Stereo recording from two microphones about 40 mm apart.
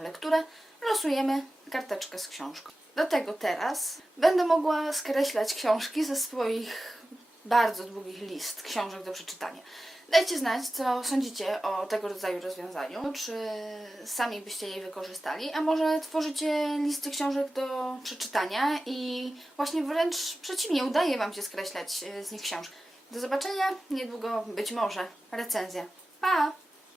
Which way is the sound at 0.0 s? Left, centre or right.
Centre.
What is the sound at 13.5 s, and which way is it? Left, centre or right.
Speech, centre.